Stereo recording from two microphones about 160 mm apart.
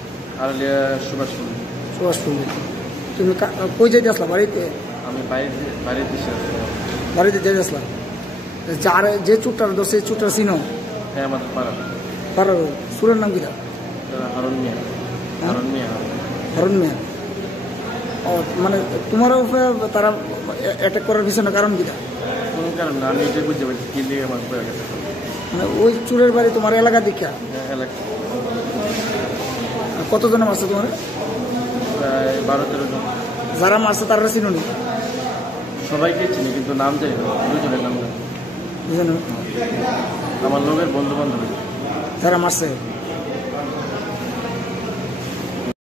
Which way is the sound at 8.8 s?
25° left (ahead or behind).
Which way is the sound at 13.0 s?
25° left (ahead or behind).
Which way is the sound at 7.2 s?
20° left (ahead or behind).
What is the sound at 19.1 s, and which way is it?
Speech, 35° left (ahead or behind).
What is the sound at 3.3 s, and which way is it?
A man's voice, 30° left (ahead or behind).